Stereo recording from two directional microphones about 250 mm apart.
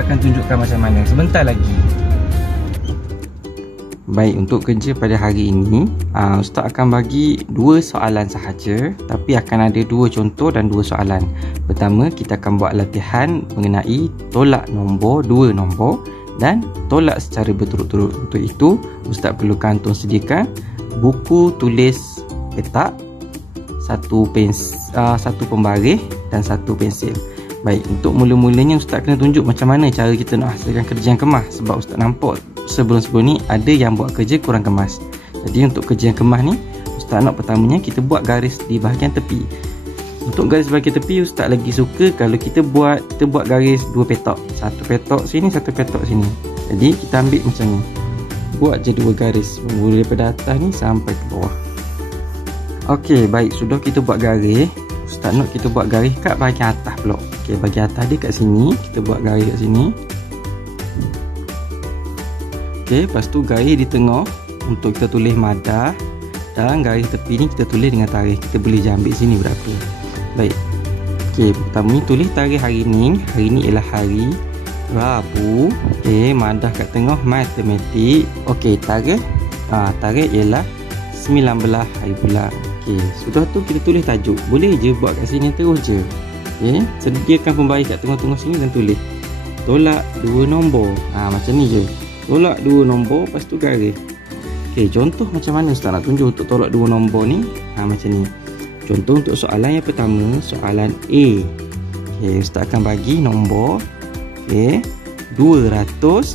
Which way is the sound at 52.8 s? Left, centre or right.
Centre.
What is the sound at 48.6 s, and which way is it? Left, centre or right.
Speech, centre.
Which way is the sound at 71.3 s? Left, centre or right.
Centre.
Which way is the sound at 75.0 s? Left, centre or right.
Right.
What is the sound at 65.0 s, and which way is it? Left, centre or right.
Speech, right.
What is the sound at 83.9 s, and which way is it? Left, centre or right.
Speech, right.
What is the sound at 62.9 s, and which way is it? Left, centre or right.
Speech, right.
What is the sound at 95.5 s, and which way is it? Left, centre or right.
Speech, centre.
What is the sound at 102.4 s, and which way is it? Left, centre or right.
Speech, right.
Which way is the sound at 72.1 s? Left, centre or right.
Right.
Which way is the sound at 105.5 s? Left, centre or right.
Right.